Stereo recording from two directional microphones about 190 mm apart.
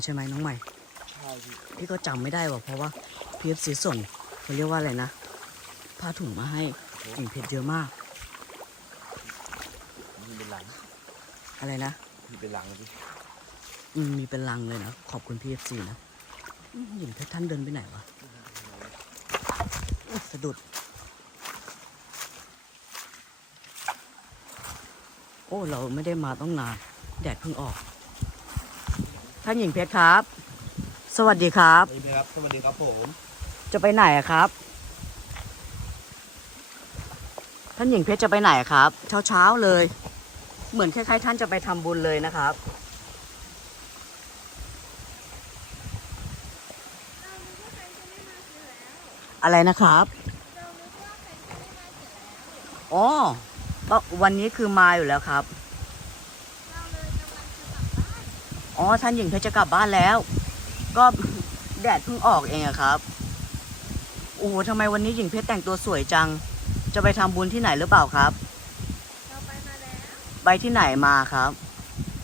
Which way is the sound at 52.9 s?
Centre (ahead or behind).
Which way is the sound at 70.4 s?
10° left (ahead or behind).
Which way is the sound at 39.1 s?
15° left (ahead or behind).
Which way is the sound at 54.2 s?
5° right (ahead or behind).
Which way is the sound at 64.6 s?
5° left (ahead or behind).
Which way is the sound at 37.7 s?
10° right (ahead or behind).